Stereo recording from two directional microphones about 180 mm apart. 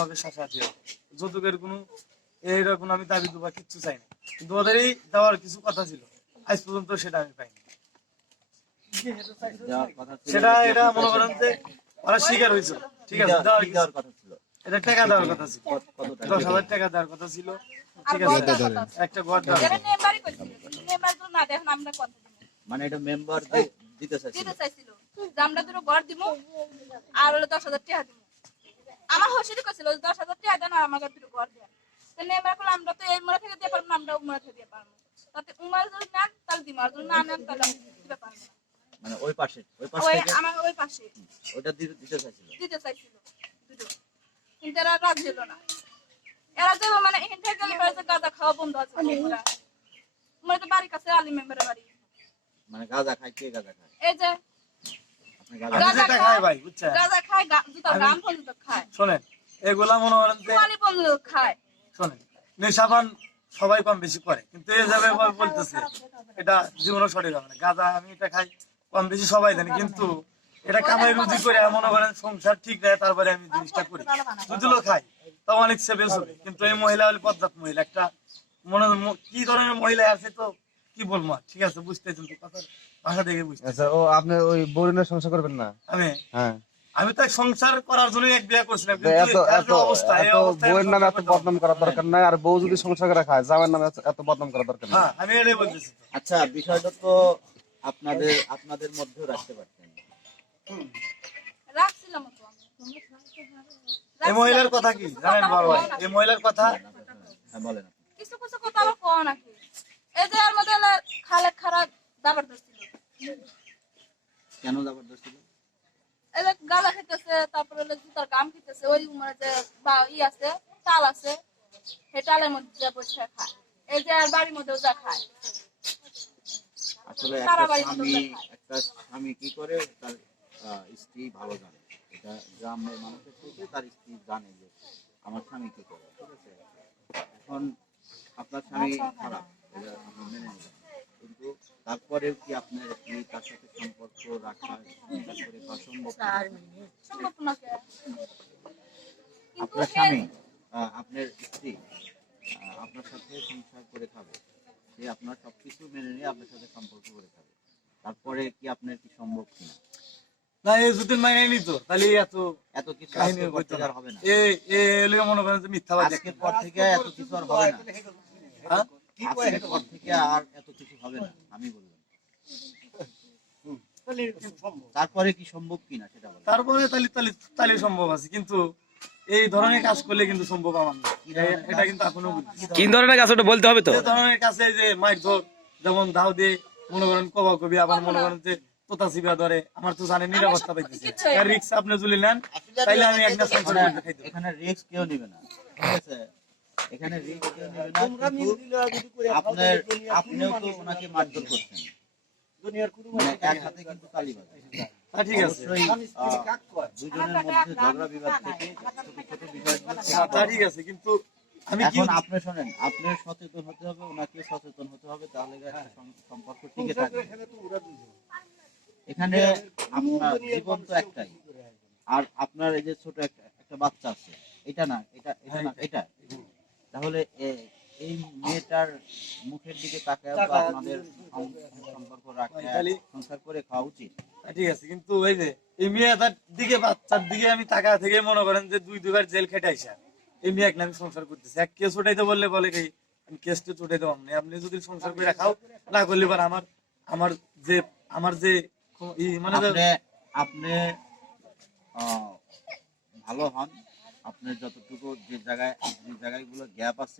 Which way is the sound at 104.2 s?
15° left (ahead or behind).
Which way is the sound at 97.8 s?
10° left (ahead or behind).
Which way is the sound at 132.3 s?
10° left (ahead or behind).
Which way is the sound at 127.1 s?
10° left (ahead or behind).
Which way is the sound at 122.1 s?
10° left (ahead or behind).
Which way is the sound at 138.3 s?
15° left (ahead or behind).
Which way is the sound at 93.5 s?
10° left (ahead or behind).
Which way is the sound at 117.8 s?
15° left (ahead or behind).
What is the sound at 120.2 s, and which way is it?
A woman's voice, 10° left (ahead or behind).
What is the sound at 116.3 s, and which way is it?
A man's voice, 10° left (ahead or behind).